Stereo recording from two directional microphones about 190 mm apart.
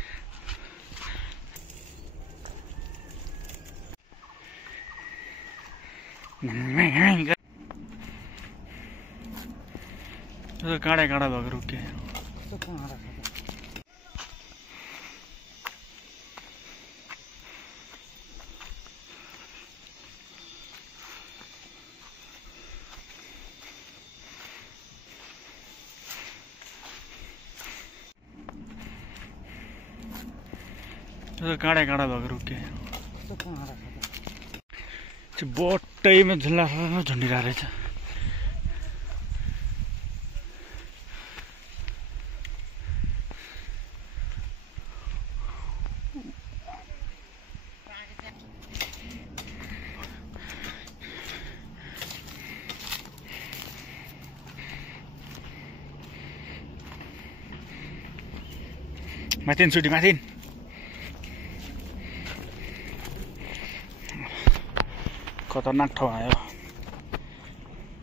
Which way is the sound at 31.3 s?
10° right (ahead or behind).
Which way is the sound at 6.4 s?
5° right (ahead or behind).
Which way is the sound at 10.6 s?
10° right (ahead or behind).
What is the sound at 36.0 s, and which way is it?
Speech, 40° right (ahead or behind).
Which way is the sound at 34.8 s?
25° right (ahead or behind).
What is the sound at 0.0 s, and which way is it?
Music, 5° right (ahead or behind).